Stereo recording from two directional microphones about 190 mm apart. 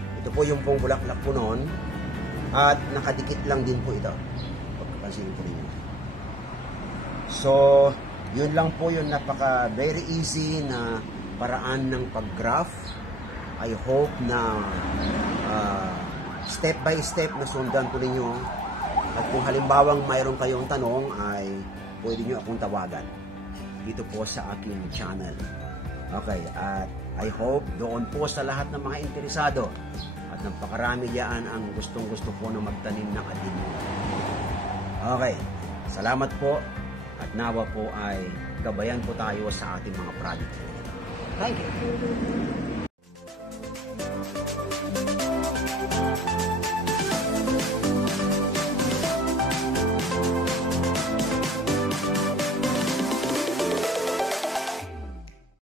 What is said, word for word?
Ito po yung pong bulaklak po noon. At nakadikit lang din po ito. Pagkapansin po ninyo. So, yun lang po yung napaka very easy na paraan ng pag-graph. I hope na uh, step by step na sundan po ninyo. At kung halimbawang mayroon kayong tanong ay pwede nyo akong tawagan dito po sa aking channel. Okay, at I hope doon po sa lahat ng mga interesado at napakarami diyan ang gustong-gusto po na magtanim ng adininyo. Okay, salamat po at nawa po ay gabayan po tayo sa ating mga project. Thank you.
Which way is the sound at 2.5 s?
20° right (ahead or behind).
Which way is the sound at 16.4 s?
15° right (ahead or behind).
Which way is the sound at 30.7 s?
10° right (ahead or behind).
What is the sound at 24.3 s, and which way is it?
Speech, 10° right (ahead or behind).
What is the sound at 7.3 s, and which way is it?
A man's voice, 20° right (ahead or behind).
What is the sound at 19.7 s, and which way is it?
Speech, 15° right (ahead or behind).